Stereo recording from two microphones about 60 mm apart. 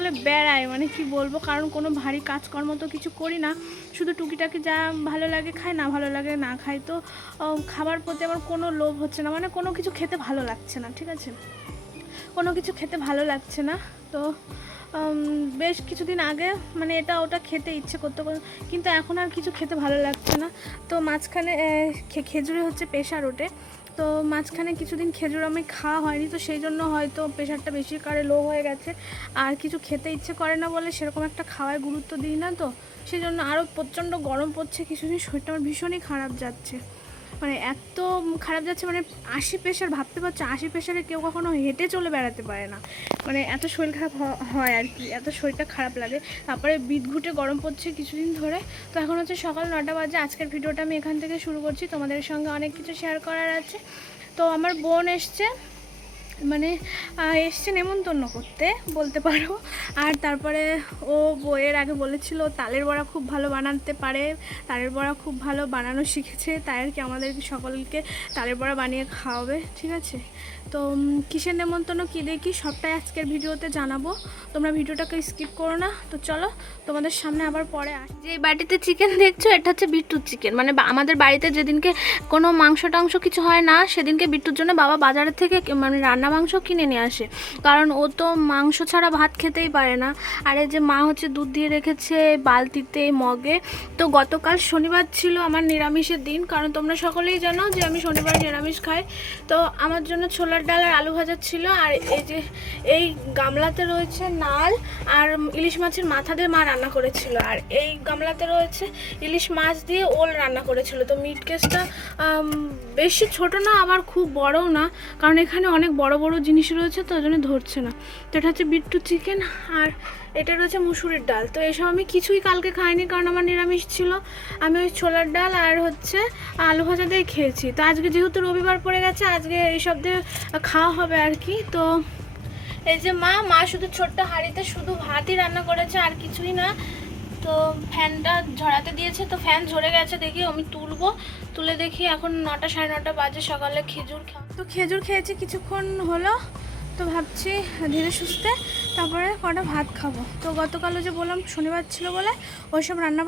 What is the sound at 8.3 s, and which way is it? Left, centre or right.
Speech, centre.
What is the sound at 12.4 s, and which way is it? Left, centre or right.
Speech, right.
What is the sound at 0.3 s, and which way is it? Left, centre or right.
Speech, right.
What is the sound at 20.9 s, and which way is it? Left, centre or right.
Speech, centre.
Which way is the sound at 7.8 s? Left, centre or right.
Centre.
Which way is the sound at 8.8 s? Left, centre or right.
Right.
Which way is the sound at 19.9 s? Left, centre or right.
Centre.